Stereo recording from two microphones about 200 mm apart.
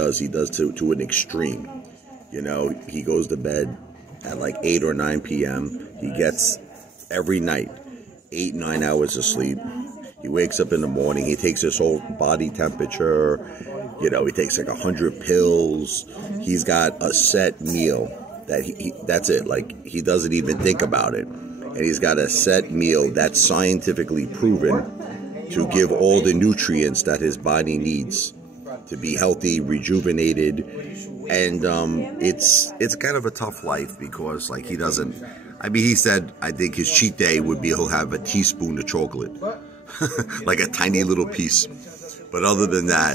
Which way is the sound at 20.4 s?
5° left (ahead or behind).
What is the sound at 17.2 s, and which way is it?
Speech, 10° left (ahead or behind).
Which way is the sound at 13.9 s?
10° left (ahead or behind).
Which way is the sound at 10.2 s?
10° left (ahead or behind).